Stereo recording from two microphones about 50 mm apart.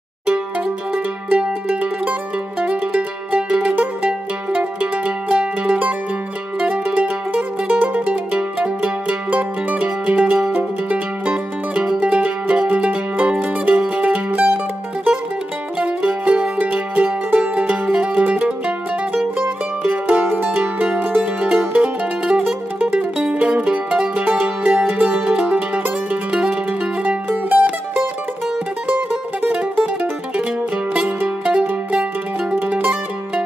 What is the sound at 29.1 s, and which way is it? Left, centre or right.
Music, right.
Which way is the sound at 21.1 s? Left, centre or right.
Right.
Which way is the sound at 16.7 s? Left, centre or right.
Right.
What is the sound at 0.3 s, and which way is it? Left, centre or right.
Music, right.